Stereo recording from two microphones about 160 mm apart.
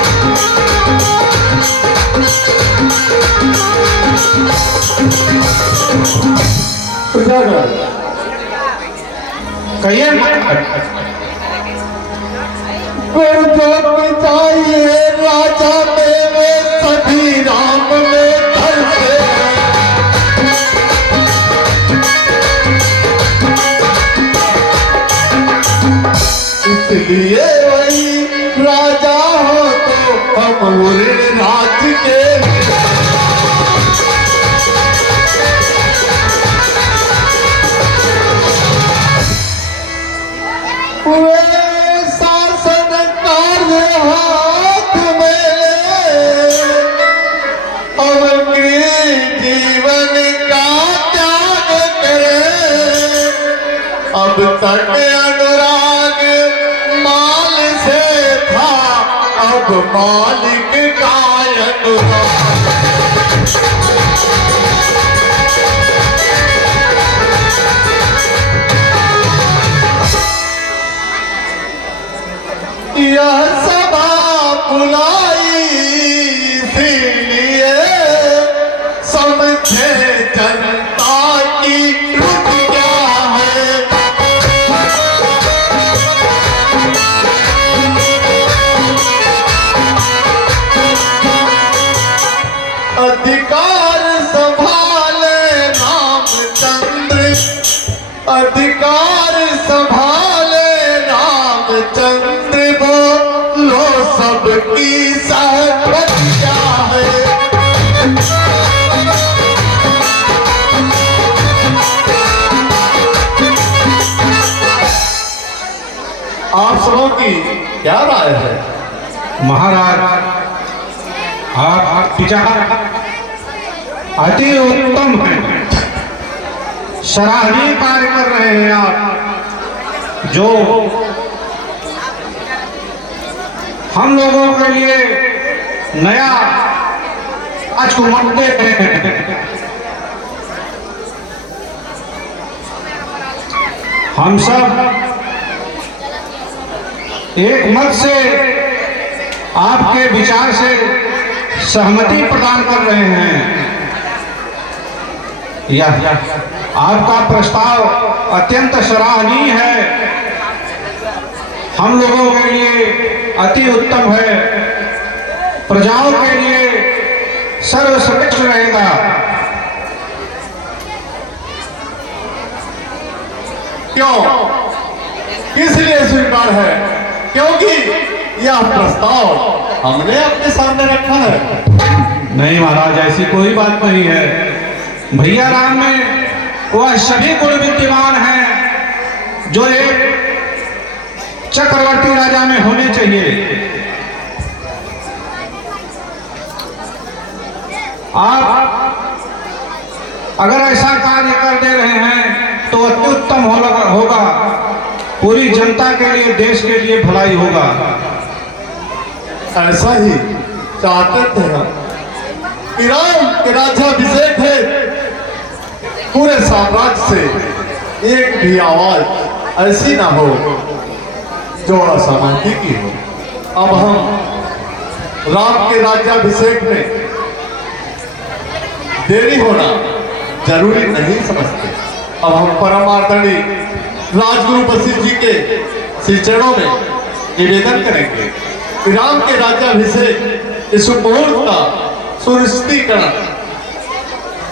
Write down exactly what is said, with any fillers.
कहिए चाहिए राजा मेरे सभी राम में धरते इसलिए वही राजा हो तो हम उड़े राज के शासन कार्य हाथ में अपने जीवन का त्याग करे अब तक अनुराग माल से था अब मालिक का अनुराग यह सभा बुलाई इसीलिए समझे जनता की रुच क्या है अधिकार संभाले रामचंद्र अधिकार संभाले रामचंद्र बोलो सबकी सहमति क्या है आप सबों की क्या राय है महाराज? आप विचार अति उत्तम है, सराहनीय कार्य कर रहे हैं आप। जो हम लोगों के लिए नया आज को मौके हैं। हम सब एक मत से आपके विचार से सहमति प्रदान कर रहे हैं। यह आपका प्रस्ताव अत्यंत सराहनीय है, हम लोगों के लिए अति उत्तम है, प्रजाओं के लिए सर्वश्रेष्ठ रहेगा। क्यों? किस लिए स्वीकार है? क्योंकि यह प्रस्ताव हमने अपने सामने रखा है। नहीं महाराज, ऐसी कोई बात नहीं है। भैया राम में वह सभी गुण विद्यमान हैं जो एक चक्रवर्ती राजा में होने चाहिए। आप अगर ऐसा कार्य कर दे रहे हैं तो अति उत्तम होगा, पूरी जनता के लिए, देश के लिए भलाई होगा। ऐसा ही चाहते थे हम कि राम के राज्याभिषेक है, पूरे साम्राज्य से एक भी आवाज ऐसी ना हो जो असहमति की हो। अब हम राम के राज्याभिषेक में देरी होना जरूरी नहीं समझते। अब हम परम आदरणीय राजगुरु वशिष्ठ जी के श्री चरणों में निवेदन करेंगे कि राम के राज्याभिषेक इस मुहूर्त का सुनिश्चितीकरण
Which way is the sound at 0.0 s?
35° right (ahead or behind).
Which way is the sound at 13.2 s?
35° right (ahead or behind).